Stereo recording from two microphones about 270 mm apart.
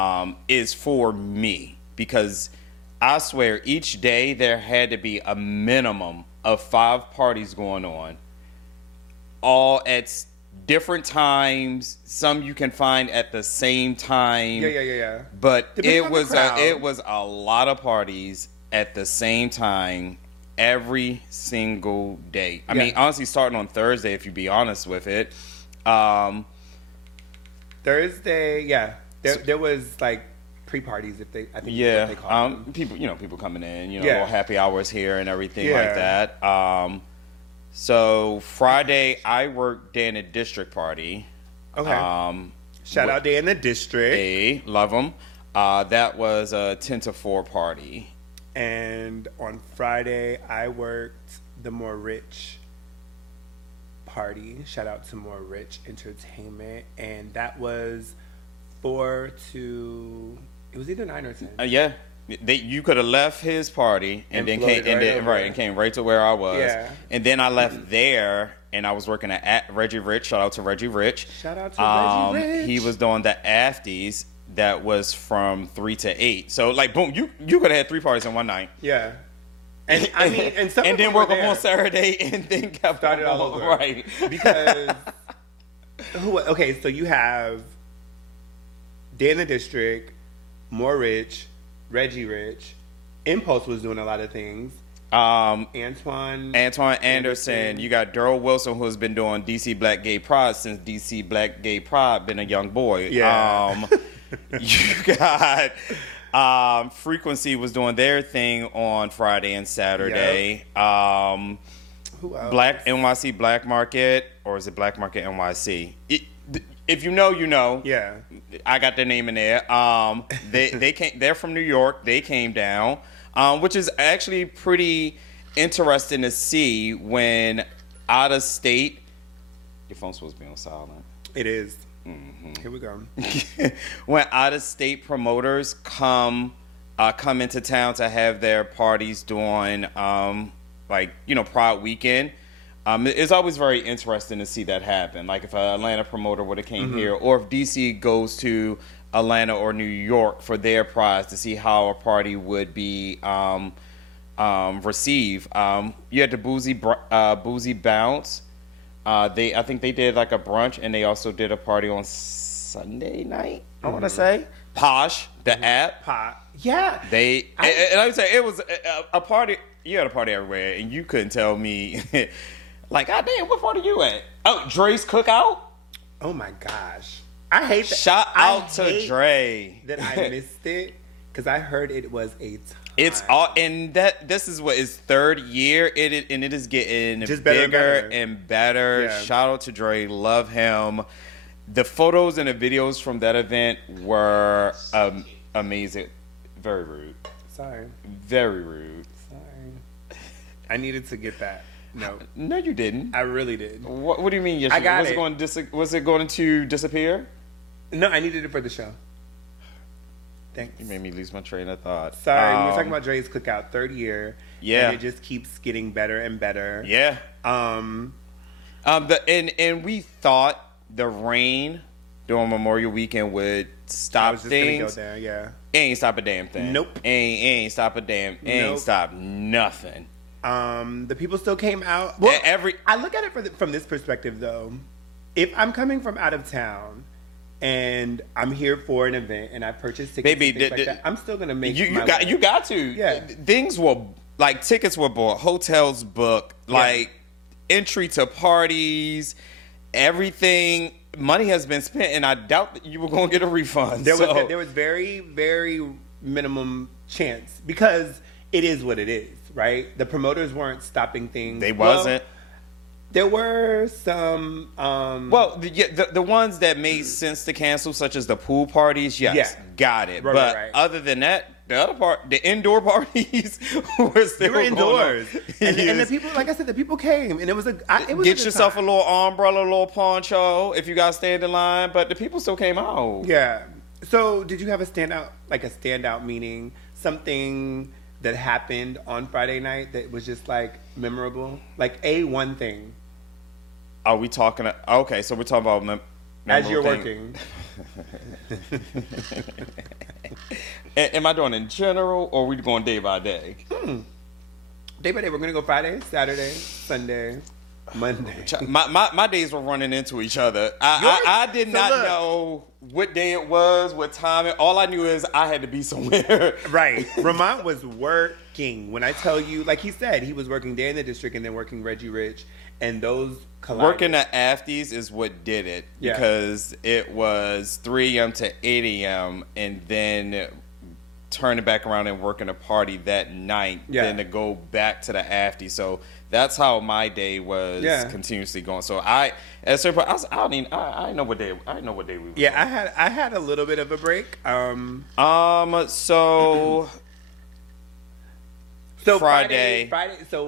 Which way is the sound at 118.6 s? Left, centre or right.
Centre.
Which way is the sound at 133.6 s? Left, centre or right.
Centre.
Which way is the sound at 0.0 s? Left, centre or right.
Centre.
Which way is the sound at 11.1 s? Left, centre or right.
Centre.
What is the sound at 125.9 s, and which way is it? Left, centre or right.
Speech, centre.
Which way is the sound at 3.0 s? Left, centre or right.
Centre.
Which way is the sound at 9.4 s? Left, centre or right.
Centre.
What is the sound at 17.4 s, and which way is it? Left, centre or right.
Speech, centre.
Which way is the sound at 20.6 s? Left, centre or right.
Centre.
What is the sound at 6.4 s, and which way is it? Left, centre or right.
Speech, centre.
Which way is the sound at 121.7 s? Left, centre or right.
Centre.